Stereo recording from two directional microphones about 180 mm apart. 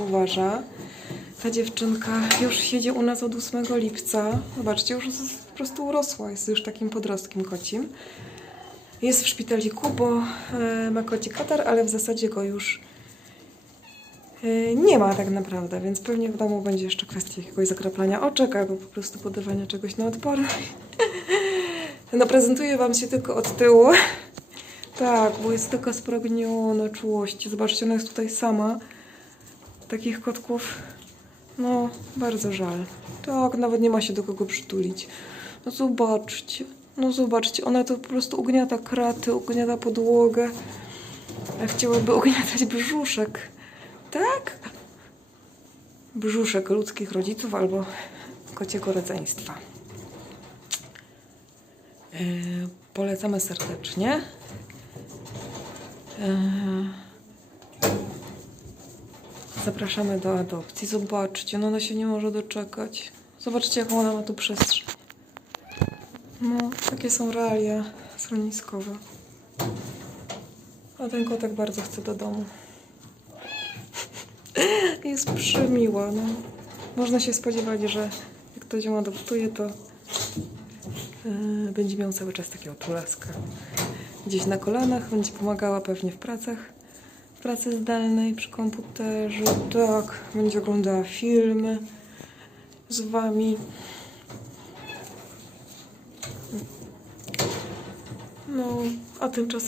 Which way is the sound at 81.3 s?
5° right (ahead or behind).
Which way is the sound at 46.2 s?
5° right (ahead or behind).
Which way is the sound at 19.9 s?
5° right (ahead or behind).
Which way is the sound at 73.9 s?
Centre (ahead or behind).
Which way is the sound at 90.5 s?
Centre (ahead or behind).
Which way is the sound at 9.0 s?
Centre (ahead or behind).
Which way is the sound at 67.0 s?
5° right (ahead or behind).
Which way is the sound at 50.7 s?
5° right (ahead or behind).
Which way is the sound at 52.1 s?
Centre (ahead or behind).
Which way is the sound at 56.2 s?
Centre (ahead or behind).